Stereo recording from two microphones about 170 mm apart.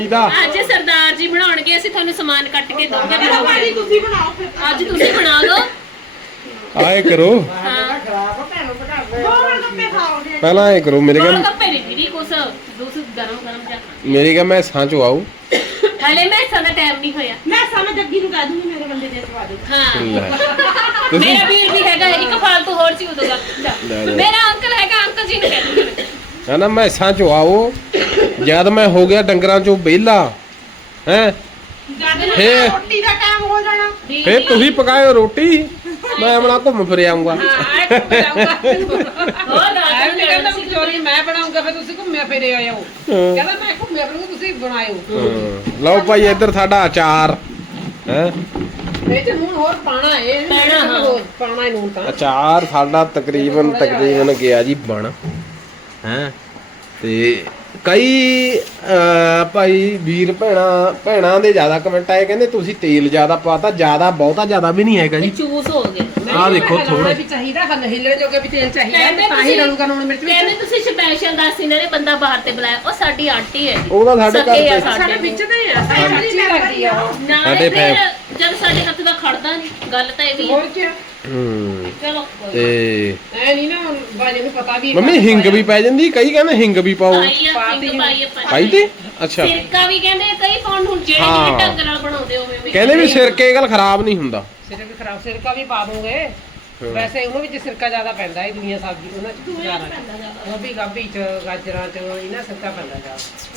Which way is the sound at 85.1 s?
Centre (ahead or behind).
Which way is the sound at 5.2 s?
30° right (ahead or behind).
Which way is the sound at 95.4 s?
10° left (ahead or behind).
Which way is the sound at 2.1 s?
25° right (ahead or behind).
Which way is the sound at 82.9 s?
10° left (ahead or behind).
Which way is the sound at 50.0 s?
70° right (ahead or behind).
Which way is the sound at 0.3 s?
90° right.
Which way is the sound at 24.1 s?
Centre (ahead or behind).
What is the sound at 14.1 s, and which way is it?
A woman's voice, 15° right (ahead or behind).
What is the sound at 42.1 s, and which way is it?
Speech, centre (ahead or behind).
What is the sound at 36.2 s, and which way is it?
A man's voice, 25° right (ahead or behind).